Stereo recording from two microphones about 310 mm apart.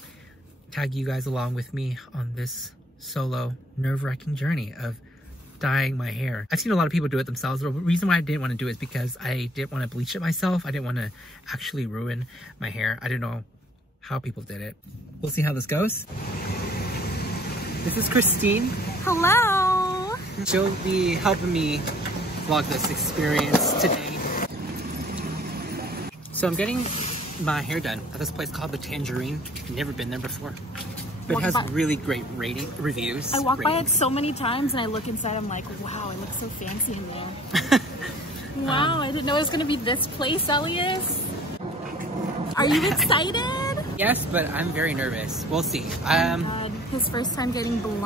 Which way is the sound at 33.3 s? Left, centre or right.
Centre.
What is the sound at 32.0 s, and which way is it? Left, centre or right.
A man's voice, centre.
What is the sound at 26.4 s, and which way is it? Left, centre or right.
Speech, centre.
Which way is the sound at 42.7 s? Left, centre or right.
Centre.